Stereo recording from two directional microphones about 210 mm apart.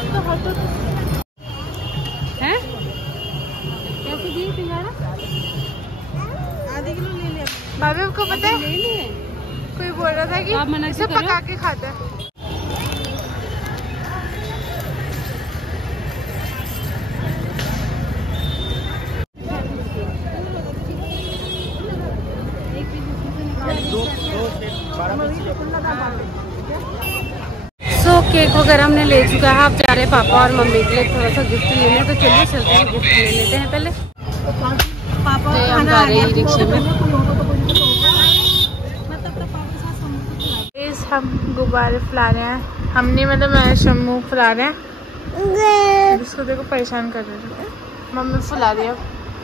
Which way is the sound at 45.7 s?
Centre (ahead or behind).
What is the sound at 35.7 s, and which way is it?
A woman's voice, centre (ahead or behind).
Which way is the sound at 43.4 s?
20° right (ahead or behind).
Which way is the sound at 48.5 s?
Centre (ahead or behind).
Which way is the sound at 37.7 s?
Centre (ahead or behind).